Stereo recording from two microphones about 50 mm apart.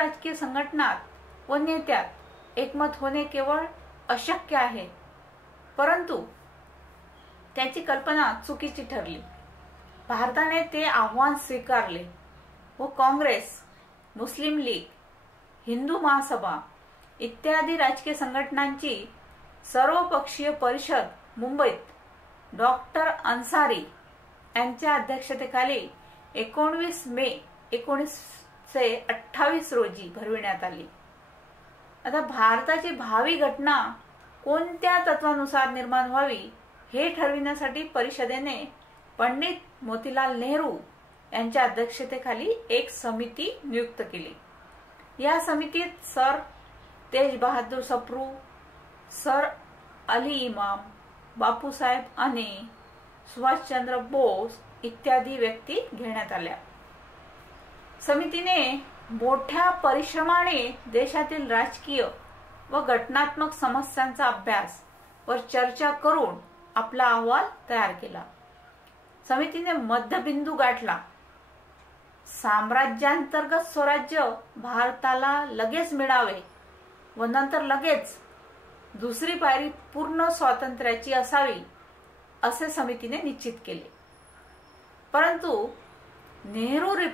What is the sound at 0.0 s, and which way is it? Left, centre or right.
A woman's voice, left.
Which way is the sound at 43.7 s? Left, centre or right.
Left.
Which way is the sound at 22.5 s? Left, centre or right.
Left.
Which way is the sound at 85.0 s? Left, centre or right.
Left.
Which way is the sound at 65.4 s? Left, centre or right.
Left.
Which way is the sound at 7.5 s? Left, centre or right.
Left.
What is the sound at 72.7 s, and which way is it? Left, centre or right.
A woman's voice, left.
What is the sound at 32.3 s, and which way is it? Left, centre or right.
A woman's voice, left.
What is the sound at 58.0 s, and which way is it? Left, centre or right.
A woman's voice, left.